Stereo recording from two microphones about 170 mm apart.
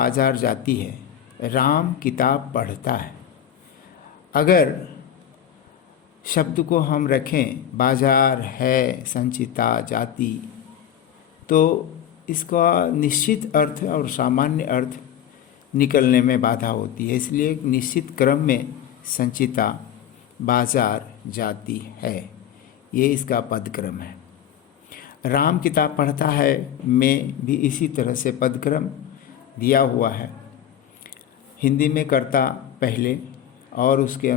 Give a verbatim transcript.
बाजार जाती है, राम किताब पढ़ता है। अगर शब्द को हम रखें बाजार है, संचिता, जाति, तो इसका निश्चित अर्थ और सामान्य अर्थ निकलने में बाधा होती है। इसलिए एक निश्चित क्रम में संचिता, बाजार, जाति है, ये इसका पदक्रम है। राम किताब पढ़ता है में भी इसी तरह से पदक्रम दिया हुआ है। हिंदी में कर्ता पहले और उसके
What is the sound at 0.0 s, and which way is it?
Speech, 60° left (ahead or behind).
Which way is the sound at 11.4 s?
55° left (ahead or behind).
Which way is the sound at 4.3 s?
60° left (ahead or behind).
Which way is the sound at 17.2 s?
55° left (ahead or behind).